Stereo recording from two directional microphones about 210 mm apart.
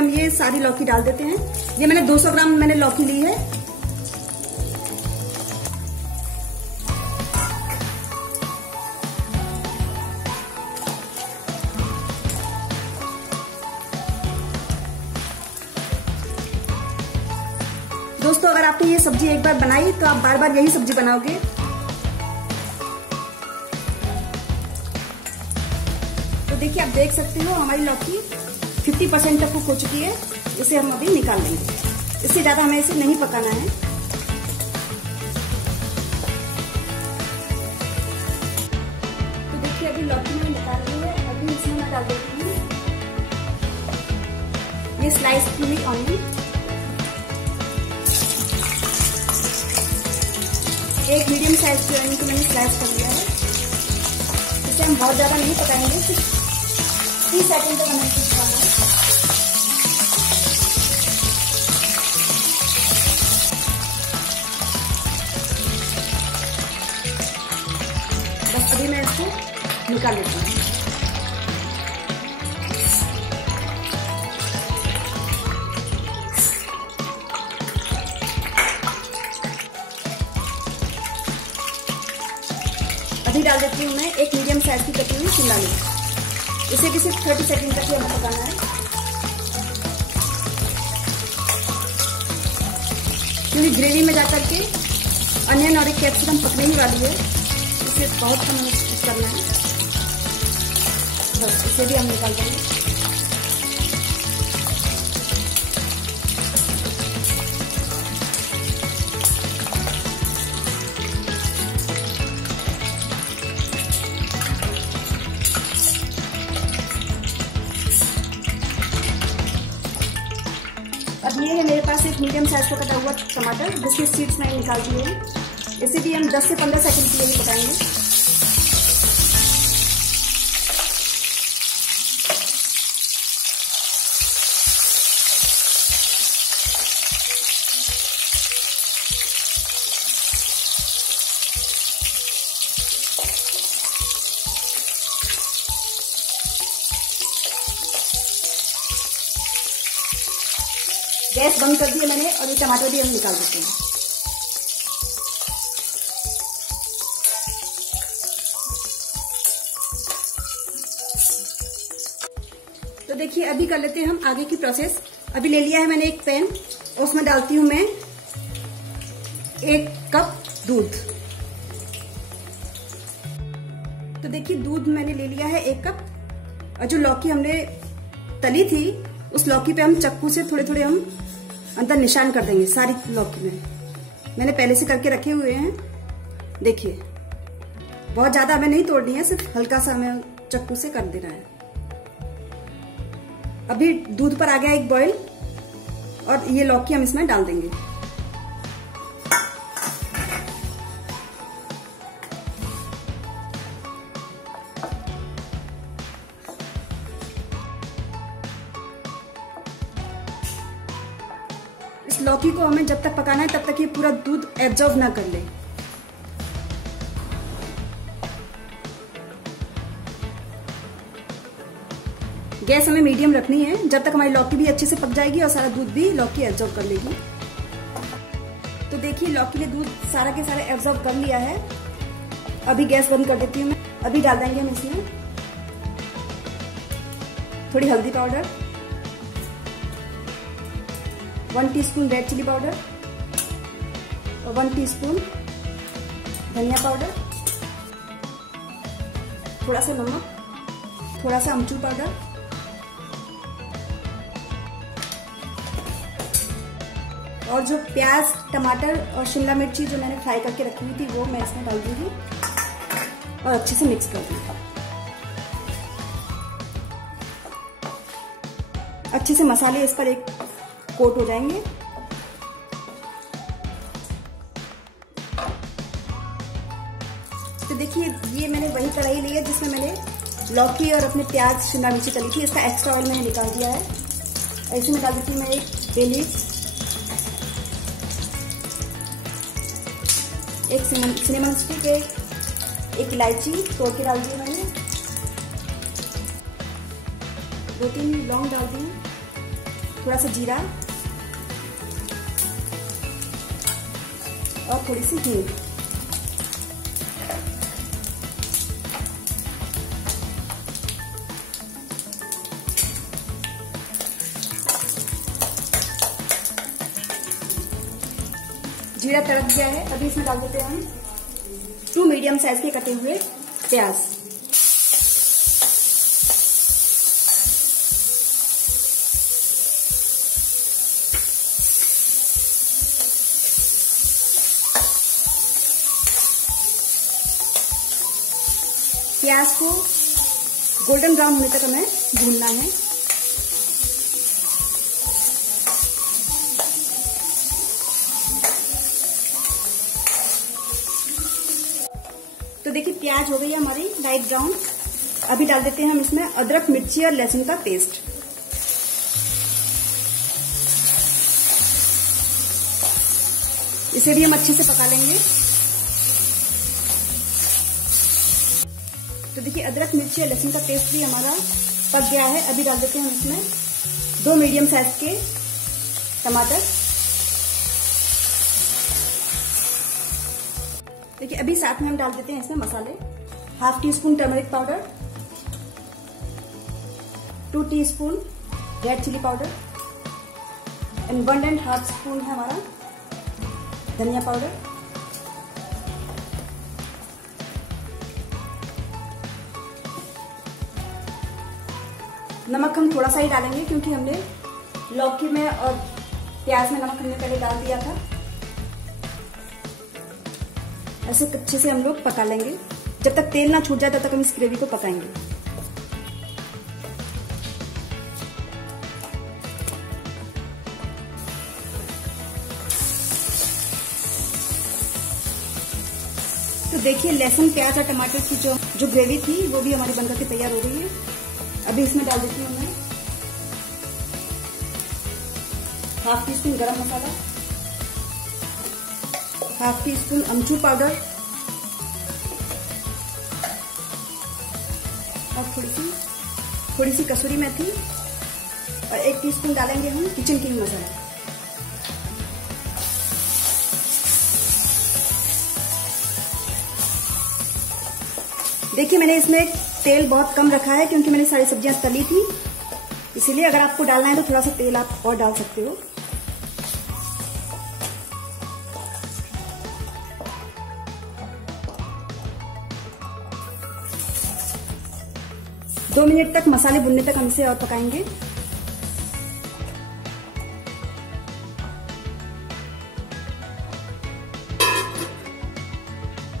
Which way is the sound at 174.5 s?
50° right (ahead or behind).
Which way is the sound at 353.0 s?
30° right (ahead or behind).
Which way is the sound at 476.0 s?
35° right (ahead or behind).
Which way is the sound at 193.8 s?
50° right (ahead or behind).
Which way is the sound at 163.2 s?
45° right (ahead or behind).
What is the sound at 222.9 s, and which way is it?
A woman's voice, 50° right (ahead or behind).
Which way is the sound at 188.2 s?
50° right (ahead or behind).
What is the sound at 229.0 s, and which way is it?
Speech, 50° right (ahead or behind).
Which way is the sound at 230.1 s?
35° right (ahead or behind).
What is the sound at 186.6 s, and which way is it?
A woman's voice, 50° right (ahead or behind).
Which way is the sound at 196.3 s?
50° right (ahead or behind).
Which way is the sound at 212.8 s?
50° right (ahead or behind).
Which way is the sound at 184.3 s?
50° right (ahead or behind).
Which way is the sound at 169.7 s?
50° right (ahead or behind).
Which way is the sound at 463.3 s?
35° right (ahead or behind).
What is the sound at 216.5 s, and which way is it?
Music, centre (ahead or behind).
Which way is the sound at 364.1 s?
45° right (ahead or behind).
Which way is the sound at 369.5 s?
40° right (ahead or behind).